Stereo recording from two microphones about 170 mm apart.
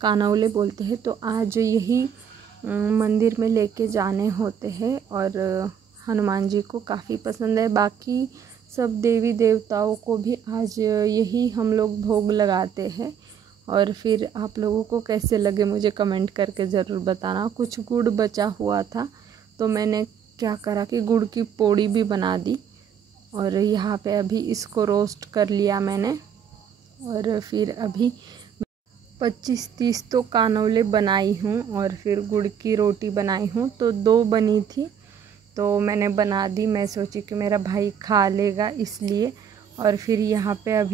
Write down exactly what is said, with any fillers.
कानौले बोलते हैं। तो आज यही मंदिर में लेके जाने होते हैं और हनुमान जी को काफ़ी पसंद है। बाकी सब देवी देवताओं को भी आज यही हम लोग भोग लगाते हैं। और फिर आप लोगों को कैसे लगे मुझे कमेंट करके ज़रूर बताना। कुछ गुड़ बचा हुआ था तो मैंने क्या करा कि गुड़ की पोड़ी भी बना दी और यहाँ पे अभी इसको रोस्ट कर लिया मैंने। और फिर अभी पच्चीस तीस तो कानौले बनाई हूँ और फिर गुड़ की रोटी बनाई हूँ। तो दो बनी थी तो मैंने बना दी। मैं सोची कि मेरा भाई खा लेगा इसलिए। और फिर यहाँ पे अभी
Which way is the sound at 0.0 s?
25° right (ahead or behind).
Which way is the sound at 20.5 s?
20° right (ahead or behind).